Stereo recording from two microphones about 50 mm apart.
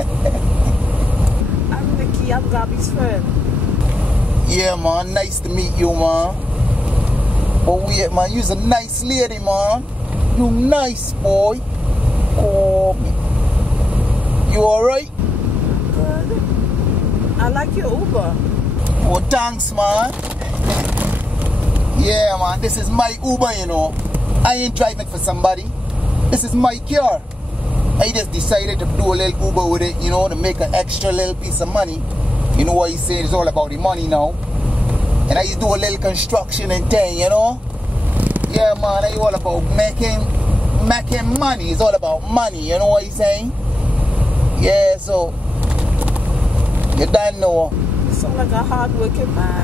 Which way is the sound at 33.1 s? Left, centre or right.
Centre.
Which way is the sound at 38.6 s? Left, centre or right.
Centre.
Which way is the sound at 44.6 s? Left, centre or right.
Right.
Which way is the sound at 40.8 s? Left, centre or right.
Centre.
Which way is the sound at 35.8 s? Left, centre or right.
Right.